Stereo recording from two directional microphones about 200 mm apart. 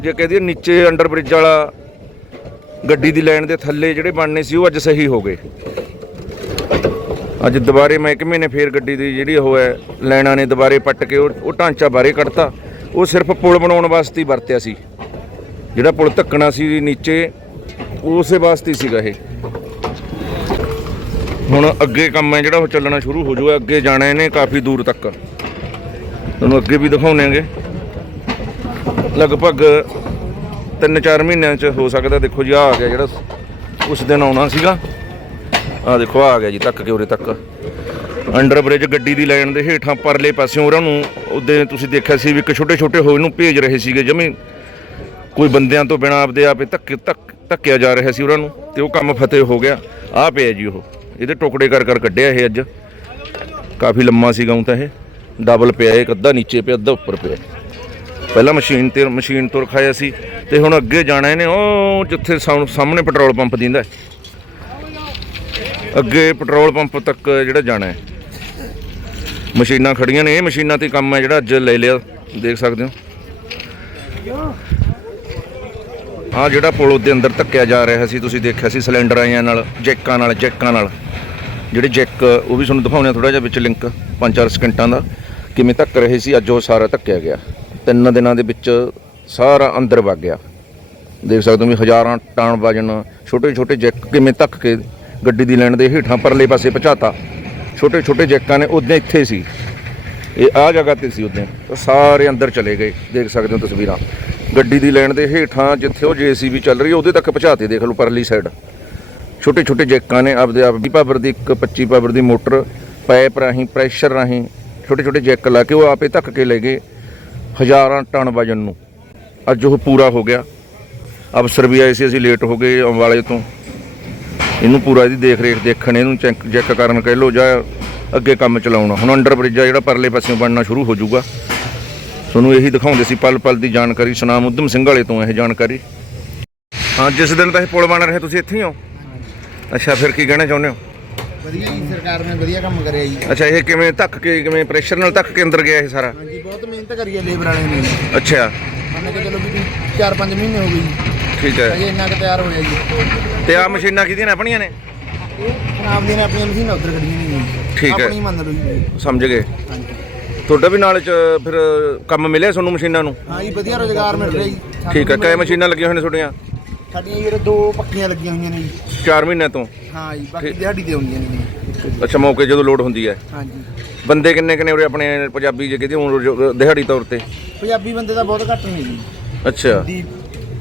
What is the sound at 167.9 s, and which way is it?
A man's voice, 35° right (ahead or behind).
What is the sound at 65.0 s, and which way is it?
Vehicle, 30° right (ahead or behind).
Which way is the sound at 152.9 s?
50° right (ahead or behind).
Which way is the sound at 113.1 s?
5° right (ahead or behind).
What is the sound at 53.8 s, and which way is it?
Speech, 10° right (ahead or behind).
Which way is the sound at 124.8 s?
10° right (ahead or behind).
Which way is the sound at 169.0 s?
5° left (ahead or behind).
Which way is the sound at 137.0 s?
5° left (ahead or behind).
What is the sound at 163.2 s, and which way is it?
A man's voice, 30° right (ahead or behind).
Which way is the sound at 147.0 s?
30° right (ahead or behind).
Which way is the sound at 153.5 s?
5° left (ahead or behind).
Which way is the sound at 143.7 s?
15° right (ahead or behind).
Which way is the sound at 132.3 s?
5° right (ahead or behind).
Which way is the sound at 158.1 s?
35° right (ahead or behind).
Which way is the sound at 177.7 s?
35° right (ahead or behind).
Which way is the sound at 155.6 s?
40° right (ahead or behind).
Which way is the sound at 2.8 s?
Centre (ahead or behind).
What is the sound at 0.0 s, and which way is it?
Speech, 5° right (ahead or behind).